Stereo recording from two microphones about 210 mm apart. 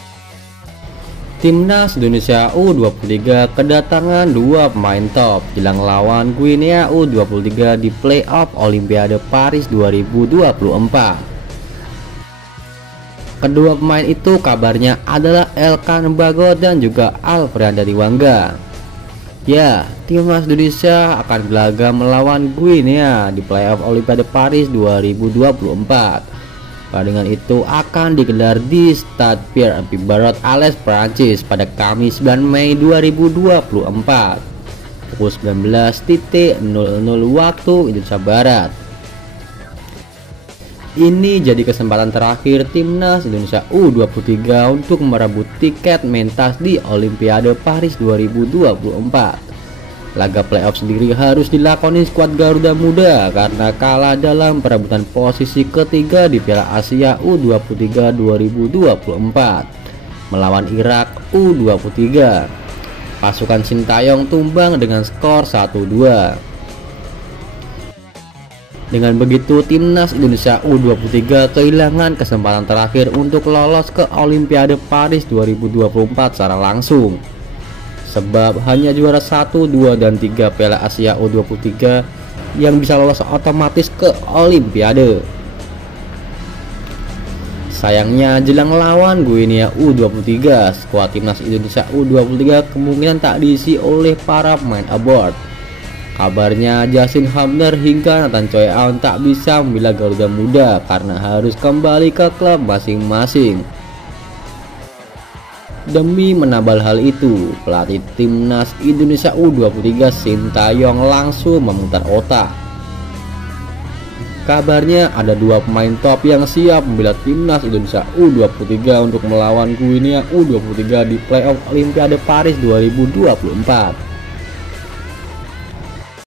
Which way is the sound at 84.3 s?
30° right (ahead or behind).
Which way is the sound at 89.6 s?
35° right (ahead or behind).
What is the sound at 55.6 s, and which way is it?
A man's voice, 35° right (ahead or behind).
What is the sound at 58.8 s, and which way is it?
A man's voice, 35° right (ahead or behind).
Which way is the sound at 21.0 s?
40° right (ahead or behind).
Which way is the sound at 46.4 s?
35° right (ahead or behind).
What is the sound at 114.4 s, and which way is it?
Speech, 35° right (ahead or behind).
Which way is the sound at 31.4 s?
35° right (ahead or behind).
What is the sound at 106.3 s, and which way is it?
Speech, 65° right (ahead or behind).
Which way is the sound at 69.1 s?
35° right (ahead or behind).